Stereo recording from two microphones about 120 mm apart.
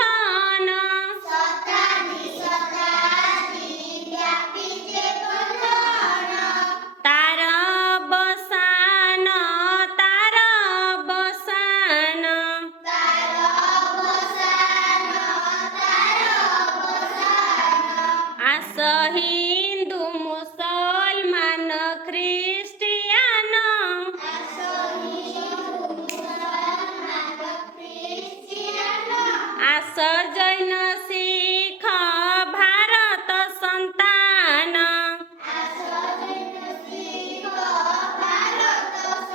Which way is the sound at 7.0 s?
15° left (ahead or behind).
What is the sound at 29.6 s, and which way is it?
Female singing, 15° left (ahead or behind).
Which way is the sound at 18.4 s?
15° left (ahead or behind).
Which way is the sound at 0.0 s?
10° left (ahead or behind).